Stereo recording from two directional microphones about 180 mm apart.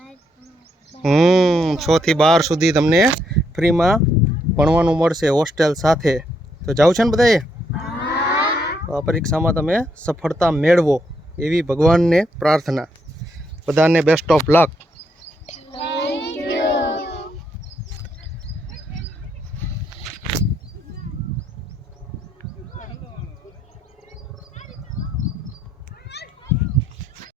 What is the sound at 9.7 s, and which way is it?
Speech, 5° left (ahead or behind).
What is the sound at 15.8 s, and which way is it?
Child singing, 75° left (ahead or behind).